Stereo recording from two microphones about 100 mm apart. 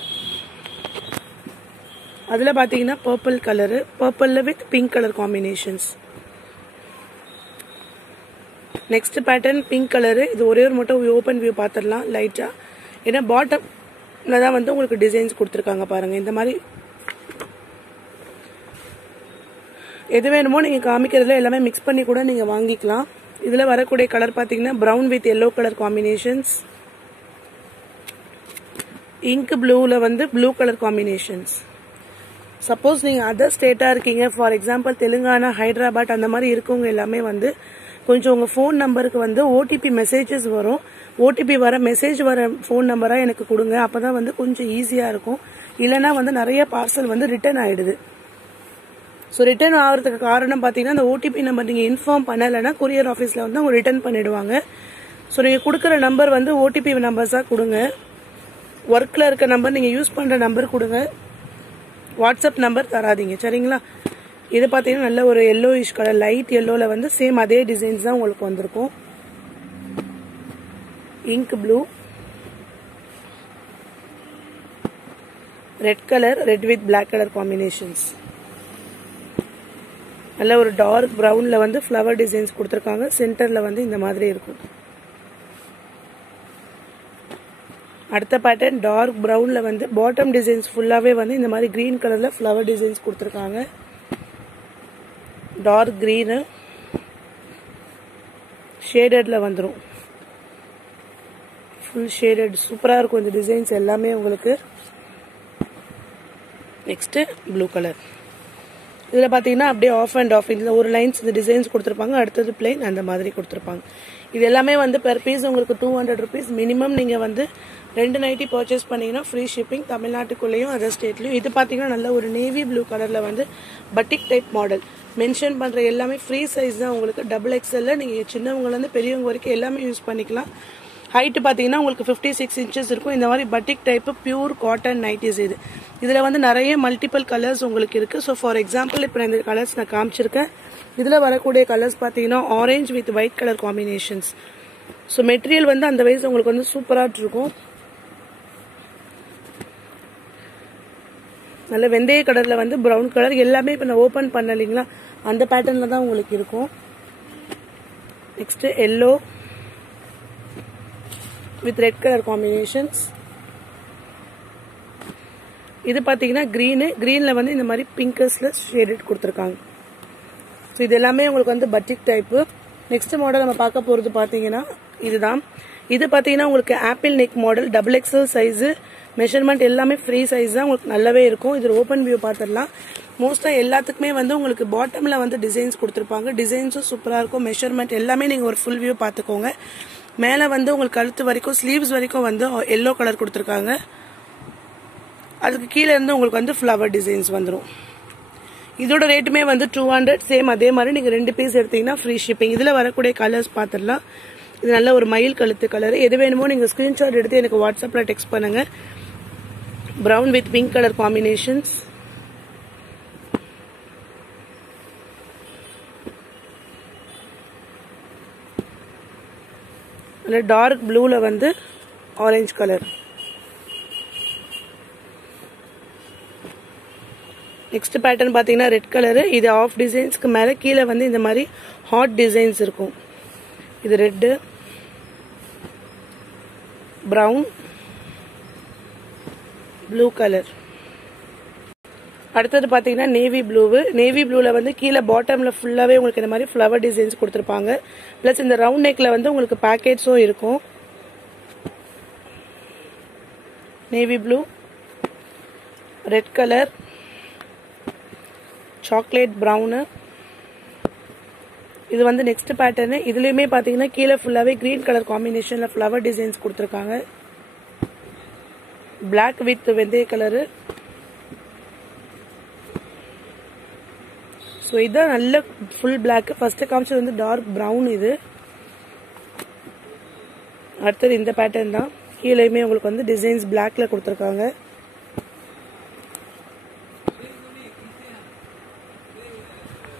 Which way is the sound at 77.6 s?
40° right (ahead or behind).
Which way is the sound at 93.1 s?
25° right (ahead or behind).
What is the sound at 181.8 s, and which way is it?
Speech, 25° right (ahead or behind).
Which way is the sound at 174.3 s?
25° right (ahead or behind).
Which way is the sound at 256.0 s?
15° right (ahead or behind).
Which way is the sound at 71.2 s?
20° right (ahead or behind).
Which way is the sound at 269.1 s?
15° right (ahead or behind).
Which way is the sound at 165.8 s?
15° right (ahead or behind).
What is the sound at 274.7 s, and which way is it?
Speech, 15° right (ahead or behind).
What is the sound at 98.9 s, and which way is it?
Speech, 15° right (ahead or behind).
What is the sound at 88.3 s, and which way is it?
Speech, 15° right (ahead or behind).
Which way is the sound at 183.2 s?
10° right (ahead or behind).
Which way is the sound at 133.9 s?
15° left (ahead or behind).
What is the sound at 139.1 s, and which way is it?
Speech, 15° right (ahead or behind).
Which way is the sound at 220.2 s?
10° right (ahead or behind).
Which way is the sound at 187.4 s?
5° left (ahead or behind).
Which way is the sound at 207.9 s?
Centre (ahead or behind).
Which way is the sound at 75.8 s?
20° right (ahead or behind).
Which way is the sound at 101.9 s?
15° right (ahead or behind).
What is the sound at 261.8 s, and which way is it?
Speech, 15° right (ahead or behind).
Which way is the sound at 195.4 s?
5° left (ahead or behind).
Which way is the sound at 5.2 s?
15° right (ahead or behind).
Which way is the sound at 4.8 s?
5° right (ahead or behind).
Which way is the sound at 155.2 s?
35° right (ahead or behind).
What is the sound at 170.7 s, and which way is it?
Speech, 30° right (ahead or behind).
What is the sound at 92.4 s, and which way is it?
Speech, 45° right (ahead or behind).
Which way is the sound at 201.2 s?
25° right (ahead or behind).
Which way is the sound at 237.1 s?
Centre (ahead or behind).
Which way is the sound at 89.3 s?
15° right (ahead or behind).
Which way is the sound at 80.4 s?
20° right (ahead or behind).